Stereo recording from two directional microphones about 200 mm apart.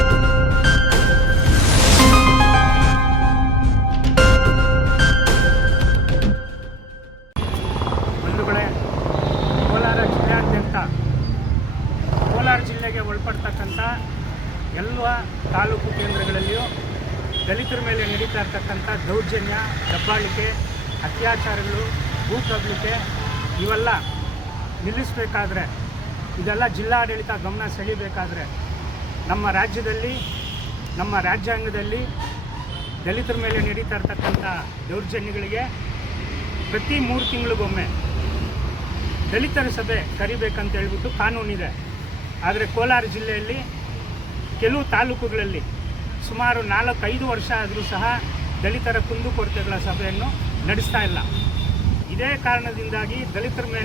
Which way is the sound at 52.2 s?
5° right (ahead or behind).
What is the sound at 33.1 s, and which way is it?
Speech, 15° right (ahead or behind).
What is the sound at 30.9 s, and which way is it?
Speech, 15° right (ahead or behind).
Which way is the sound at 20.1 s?
15° right (ahead or behind).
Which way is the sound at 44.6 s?
5° right (ahead or behind).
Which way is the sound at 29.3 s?
10° right (ahead or behind).